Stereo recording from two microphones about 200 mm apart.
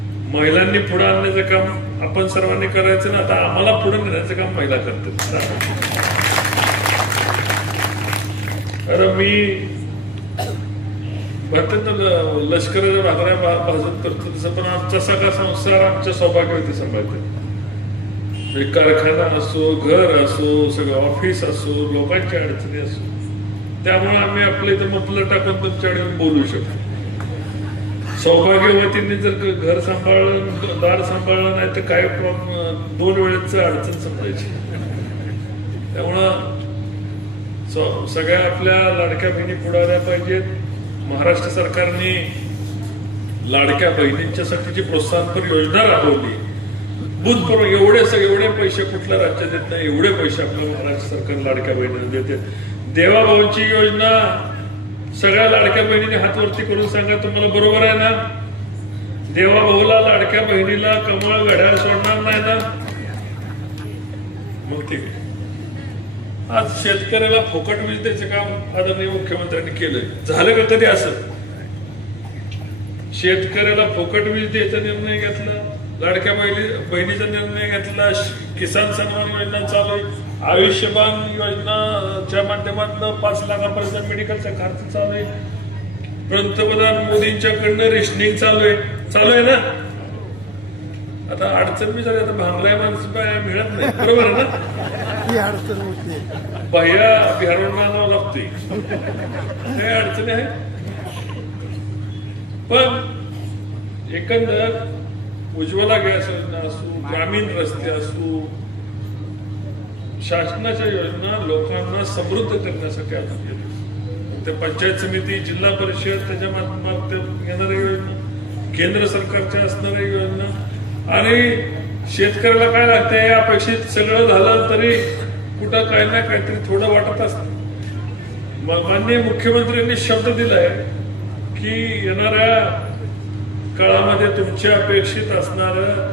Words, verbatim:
महिलांनी पुढे आणण्याचं काम आपण सर्वांनी करायचं ना. आता आम्हाला पुढे नेण्याचं काम महिला करतात. कारण मी म्हणतात ना लष्कराच्या भाकऱ्या भाजप करतो तसं, पण आमचा सगळा संसार आमच्या सौभाग्यवती सांभाळतात. कारखाना असो, घर असो, सगळं ऑफिस असो, लोकांच्या अडचणी असो, त्यामुळे आम्ही आपलं इथं मफलर टाकून तुमच्याकडे बोलू शकतो. सौभाग्यवतींनी जर घर सांभाळलं, दार सांभाळलं नाही तर काय प्रॉब्लेम, दोन वेळेच अडचण समजायची. त्यामुळं सगळ्या आपल्या लाडक्या बहिणी पुढे आल्या पाहिजेत. महाराष्ट्र सरकारने लाडक्या बहिणींच्यासाठीची प्रोत्साहनपर योजना राबवली. बुधपूर्व एवढे एवढे पैसे कुठल्या राज्यात देत नाही, एवढे पैसे आपल्या महाराष्ट्र सरकार लाडक्या बहिणींना देते. देवाभाऊंची योजना सगळ्या लाडक्या बहिणीने हातवरती करून सांगा तुम्हाला बरोबर आहे ना. देवाभाऊला लाडक्या बहिणीला कमळ घड्याळ सोडणार नाही ना. मग ठीक आहे. आज शेतकऱ्याला फुकट वीज द्यायचं काम आदरणीय मुख्यमंत्र्यांनी केलंय. झालं का कधी असं? शेतकऱ्याला फुकट वीज द्यायचा निर्णय घेतला, लाडक्या बहिणी बहिणीचा निर्णय घेतला, किसान सन्मान योजना चालू आहे, आयुष्यमान योजनाच्या माध्यमातून पाच लाखापर्यंत मेडिकलचा खर्च चालू आहे, पंतप्रधान मोदींच्याकडनं रेशनिंग चालू आहे. चालू आहे ना. आता अडचण मी झाली, आता भांगलाय माणसं मिळत नाही. बरोबर आहे ना. अडचण होती, बाह्या बिहारून आणावं लागते, काही अडचणी आहे. पण एकंदर उज्ज्वला गॅस योजना असो, ग्रामीण रस्ते असो, शासनाच्या योजना लोकांना समृद्ध करण्यासाठी आता ते पंचायत समिती, जिल्हा परिषद, त्याच्या माध्यमातून येणाऱ्या योजना, केंद्र सरकारच्या असणाऱ्या योजना, आणि शेतकऱ्याला काय लागतंय अपेक्षित सगळं झालं तरी कुठं काय ना काहीतरी थोडं वाटत असत. माननीय मुख्यमंत्र्यांनी शब्द दिलाय की येणाऱ्या काळामध्ये तुमच्या अपेक्षित असणारं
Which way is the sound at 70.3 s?
50° left (ahead or behind).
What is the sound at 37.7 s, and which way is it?
A man's voice, 50° right (ahead or behind).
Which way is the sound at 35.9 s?
50° right (ahead or behind).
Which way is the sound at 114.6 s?
55° right (ahead or behind).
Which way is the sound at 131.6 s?
55° right (ahead or behind).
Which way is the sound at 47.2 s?
50° right (ahead or behind).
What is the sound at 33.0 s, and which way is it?
A man's voice, 50° right (ahead or behind).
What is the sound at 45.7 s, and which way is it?
A man's voice, 50° right (ahead or behind).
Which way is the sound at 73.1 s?
55° left (ahead or behind).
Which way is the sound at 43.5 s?
50° right (ahead or behind).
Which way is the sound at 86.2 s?
60° right (ahead or behind).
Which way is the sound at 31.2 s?
50° right (ahead or behind).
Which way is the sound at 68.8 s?
50° left (ahead or behind).